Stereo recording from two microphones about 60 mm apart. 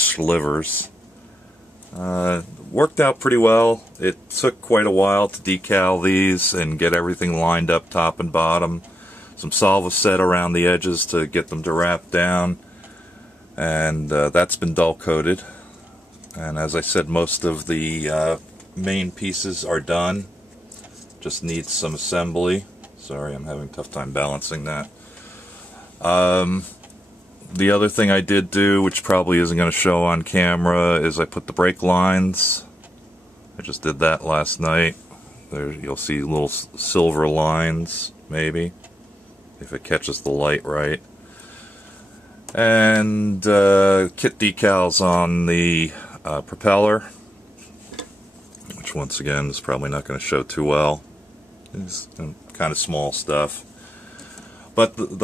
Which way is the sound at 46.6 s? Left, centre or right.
Left.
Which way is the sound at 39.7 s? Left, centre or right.
Left.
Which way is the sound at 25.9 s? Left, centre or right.
Left.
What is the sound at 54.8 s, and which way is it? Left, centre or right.
Mantra, left.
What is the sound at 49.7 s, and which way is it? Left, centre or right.
Speech, centre.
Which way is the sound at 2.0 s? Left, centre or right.
Left.